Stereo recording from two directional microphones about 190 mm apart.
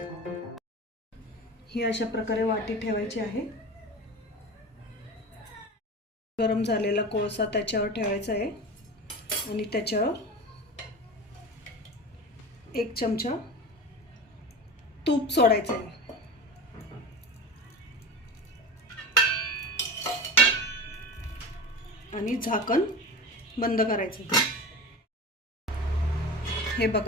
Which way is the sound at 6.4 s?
60° left (ahead or behind).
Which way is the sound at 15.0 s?
65° left (ahead or behind).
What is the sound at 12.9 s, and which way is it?
Speech, 55° left (ahead or behind).